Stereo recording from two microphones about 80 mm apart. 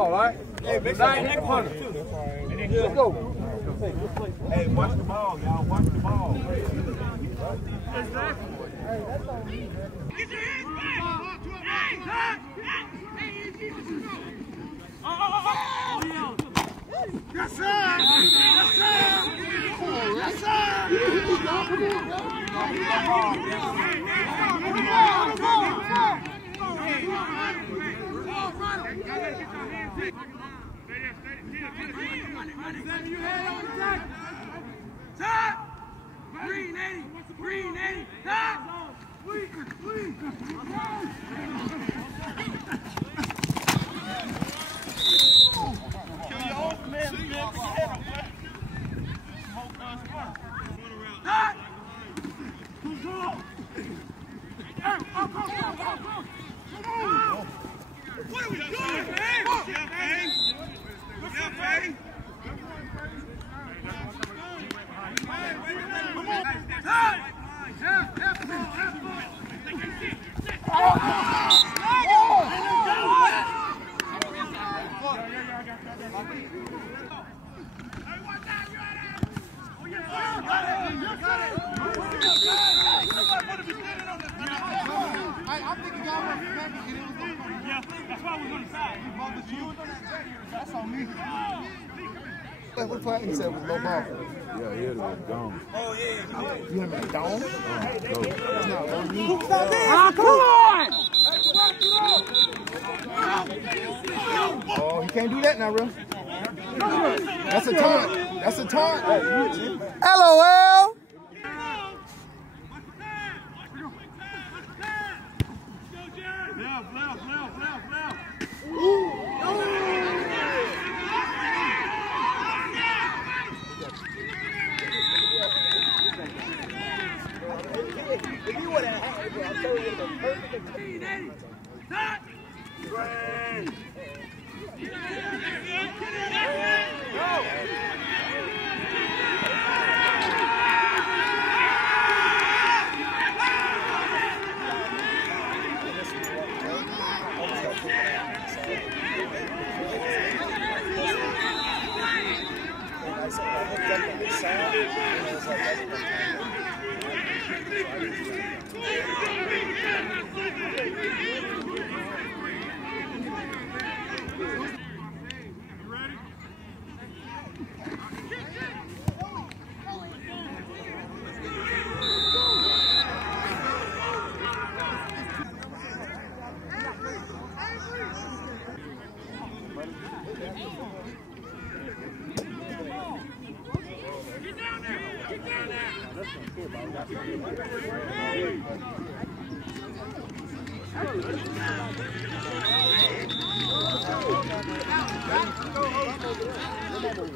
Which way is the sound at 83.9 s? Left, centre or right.
Centre.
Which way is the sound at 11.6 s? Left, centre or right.
Centre.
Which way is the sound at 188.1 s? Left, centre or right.
Centre.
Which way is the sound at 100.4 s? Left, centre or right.
Right.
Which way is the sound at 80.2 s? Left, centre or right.
Left.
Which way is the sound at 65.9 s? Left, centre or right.
Left.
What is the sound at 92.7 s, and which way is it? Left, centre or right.
Speech, left.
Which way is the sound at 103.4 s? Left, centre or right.
Left.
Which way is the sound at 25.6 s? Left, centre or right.
Centre.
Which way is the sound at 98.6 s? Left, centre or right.
Left.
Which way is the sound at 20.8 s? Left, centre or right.
Centre.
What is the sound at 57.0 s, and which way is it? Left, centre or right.
Run, right.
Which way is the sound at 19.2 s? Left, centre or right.
Right.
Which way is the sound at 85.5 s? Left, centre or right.
Centre.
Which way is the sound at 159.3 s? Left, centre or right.
Centre.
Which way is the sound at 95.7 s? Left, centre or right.
Left.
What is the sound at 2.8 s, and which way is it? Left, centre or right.
Speech, centre.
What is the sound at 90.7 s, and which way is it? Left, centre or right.
Speech, centre.